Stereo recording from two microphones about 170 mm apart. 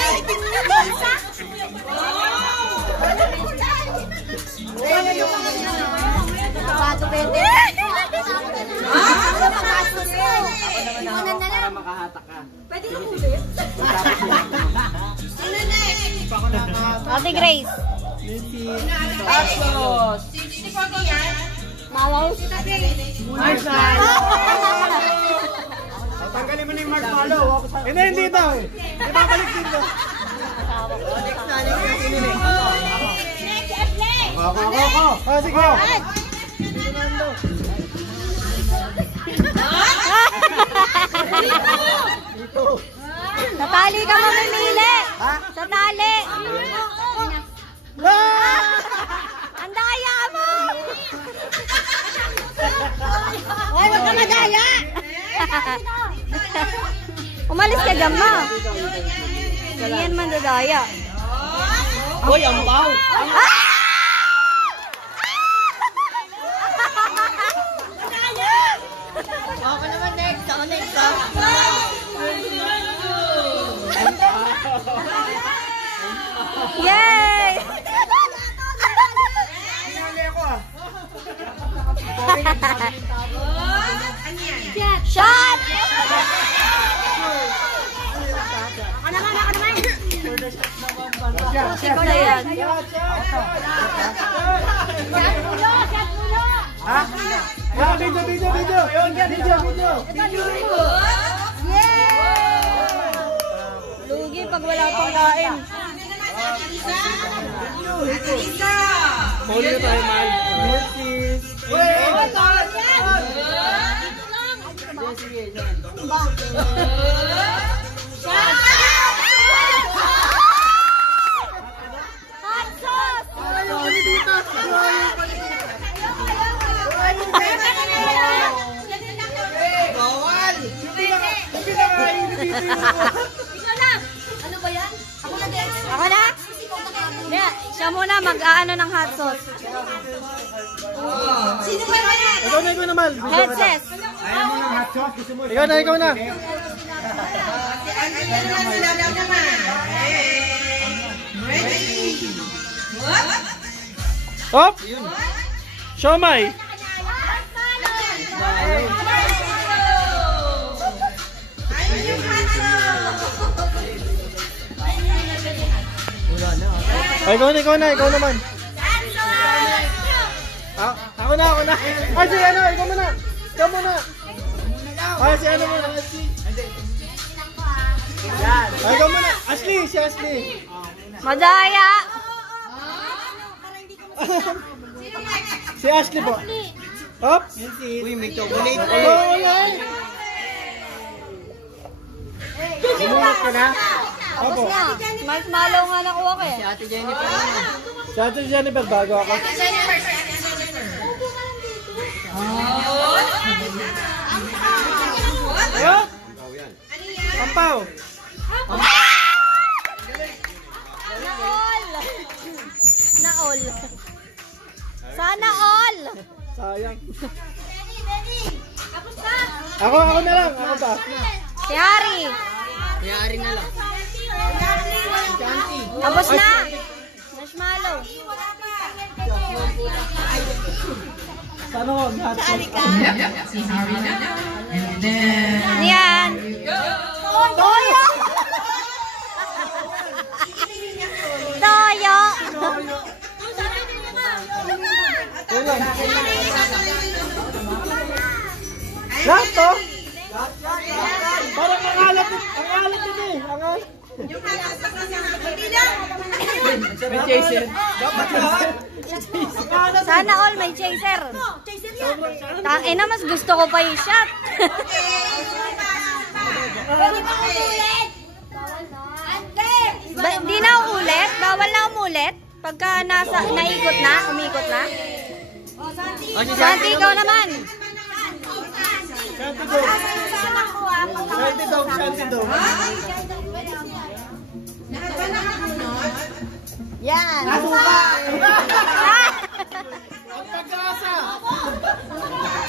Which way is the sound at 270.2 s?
Centre (ahead or behind).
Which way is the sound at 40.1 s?
5° right (ahead or behind).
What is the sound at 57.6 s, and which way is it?
Speech, centre (ahead or behind).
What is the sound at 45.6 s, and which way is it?
A child's voice, 10° right (ahead or behind).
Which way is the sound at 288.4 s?
30° right (ahead or behind).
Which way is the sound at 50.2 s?
5° right (ahead or behind).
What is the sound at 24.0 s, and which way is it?
Music, 20° right (ahead or behind).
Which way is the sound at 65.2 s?
Centre (ahead or behind).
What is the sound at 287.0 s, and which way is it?
A child's voice, 20° left (ahead or behind).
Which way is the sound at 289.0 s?
5° right (ahead or behind).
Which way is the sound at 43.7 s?
10° right (ahead or behind).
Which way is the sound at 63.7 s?
10° right (ahead or behind).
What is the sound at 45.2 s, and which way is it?
Speech, 20° right (ahead or behind).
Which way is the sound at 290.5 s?
40° right (ahead or behind).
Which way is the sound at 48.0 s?
50° right (ahead or behind).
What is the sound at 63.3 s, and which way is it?
Cat, 5° right (ahead or behind).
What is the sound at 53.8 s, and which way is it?
Speech, 50° left (ahead or behind).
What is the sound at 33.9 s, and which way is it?
Children playing, 40° right (ahead or behind).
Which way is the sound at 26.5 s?
55° right (ahead or behind).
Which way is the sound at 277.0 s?
10° right (ahead or behind).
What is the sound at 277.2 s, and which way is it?
Speech, 30° right (ahead or behind).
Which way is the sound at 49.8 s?
15° right (ahead or behind).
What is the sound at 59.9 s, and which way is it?
Speech, 5° right (ahead or behind).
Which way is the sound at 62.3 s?
40° right (ahead or behind).